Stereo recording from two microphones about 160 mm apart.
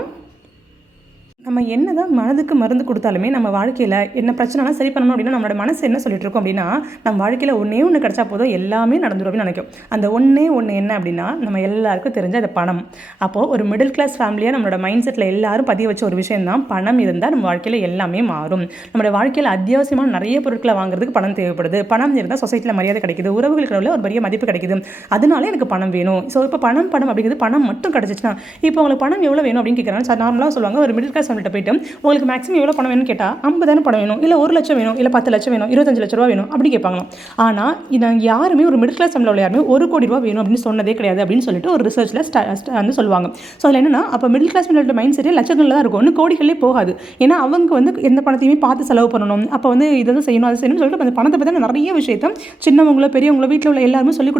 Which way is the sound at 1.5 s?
15° right (ahead or behind).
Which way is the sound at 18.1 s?
10° right (ahead or behind).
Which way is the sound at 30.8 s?
5° right (ahead or behind).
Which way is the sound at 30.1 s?
20° right (ahead or behind).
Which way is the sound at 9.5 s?
15° right (ahead or behind).